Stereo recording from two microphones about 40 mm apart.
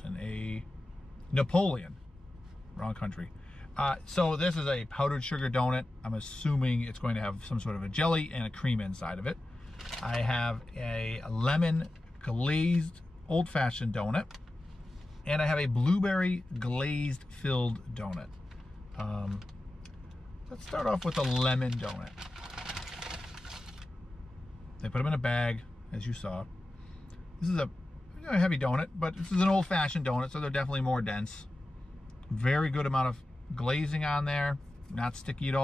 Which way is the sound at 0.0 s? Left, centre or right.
Left.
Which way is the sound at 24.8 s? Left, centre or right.
Left.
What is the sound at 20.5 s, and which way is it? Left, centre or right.
Speech, centre.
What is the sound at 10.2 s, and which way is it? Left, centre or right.
Speech, centre.